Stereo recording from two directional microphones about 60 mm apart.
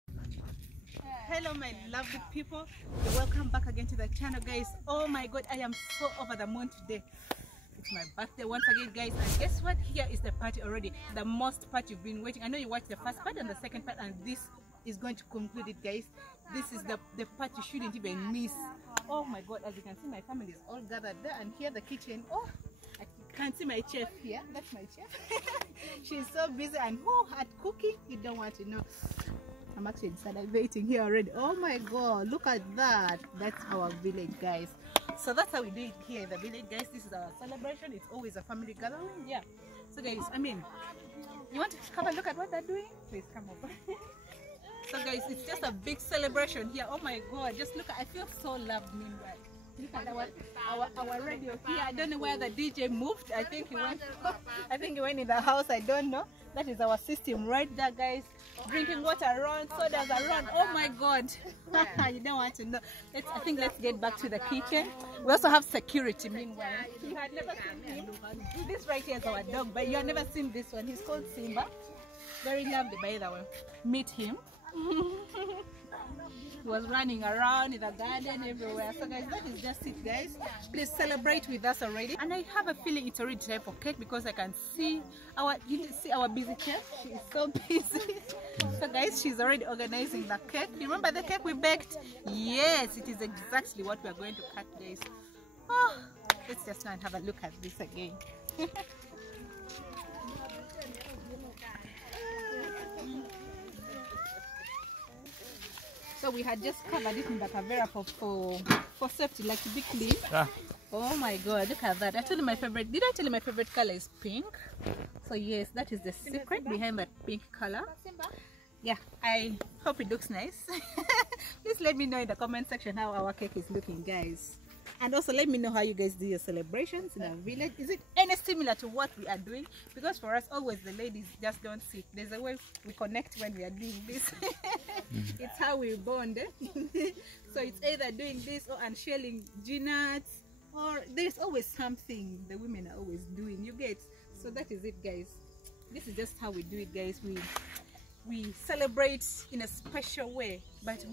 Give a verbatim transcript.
Hello my lovely people, welcome back again to the channel guys. Oh my god, I am so over the moon today. It's my birthday once again guys, and guess what, here is the party already, the most part you've been waiting. I know you watched the first part and the second part, and this is going to conclude it guys. This is the the part you shouldn't even miss. Oh my god, as you can see my family is all gathered there, and here the kitchen. Oh, I can't see my chef here. That's my chef. She's so busy and oh, at cooking you don't want to know. I'm actually salivating here already. Oh my god, look at that. That's our village guys. So that's how we do it here in the village guys. This is our celebration. It's always a family gathering. Yeah, so guys, I mean, you want to have a look at what they're doing? Please come over. So guys, it's just a big celebration here. Oh my god, just look at, I feel so loved meanwhile. Look at our, our our radio here. I don't know where the D J moved. I think he went I think he went in the house. I don't know. That is our system right there guys. Drinking water around, sodas around. Oh my god. You don't want to know. Let's I think let's get back to the kitchen. We also have security meanwhile. You had never seen him. This right here is our dog, but you have never seen this one. He's called Simba. Very lovely by the way. Meet him. He was running around in the garden everywhere. So guys, that is just it guys. Please celebrate with us already. And I have a feeling it's already time for cake because I can see our you see our busy chef. She is so busy. So guys, she's already organizing the cake. You remember the cake we baked? Yes, it is exactly what we are going to cut guys. Oh, let's just go and have a look at this again. So we had just covered it in the Kavera for, for, for safety, like to be clean. Yeah. Oh my god, look at that. I told you my favorite, did I tell you my favorite color is pink? So yes, that is the secret behind that pink color. Yeah, I hope it looks nice. Please let me know in the comment section how our cake is looking guys. And also let me know how you guys do your celebrations in our village. Is it any similar to what we are doing? Because for us, always the ladies just don't sit. There's a way we connect when we are doing this. It's how we bond. So it's either doing this or and shelling nuts, or there's always something the women are always doing. You get? So that is it, guys. This is just how we do it, guys. We we celebrate in a special way, but we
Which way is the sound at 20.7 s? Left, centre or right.
Left.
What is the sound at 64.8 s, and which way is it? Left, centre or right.
Speech, left.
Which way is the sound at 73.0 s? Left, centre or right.
Right.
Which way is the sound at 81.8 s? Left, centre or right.
Centre.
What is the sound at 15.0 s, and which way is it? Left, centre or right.
Speech, centre.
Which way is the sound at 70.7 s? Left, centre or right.
Right.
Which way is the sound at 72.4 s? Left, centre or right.
Right.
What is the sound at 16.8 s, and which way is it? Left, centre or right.
Speech, centre.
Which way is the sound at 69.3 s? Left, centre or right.
Right.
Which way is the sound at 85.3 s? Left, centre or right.
Left.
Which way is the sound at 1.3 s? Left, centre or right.
Centre.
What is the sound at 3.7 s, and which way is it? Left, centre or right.
Speech, centre.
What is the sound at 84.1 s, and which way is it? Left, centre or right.
Speech, centre.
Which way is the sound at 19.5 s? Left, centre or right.
Centre.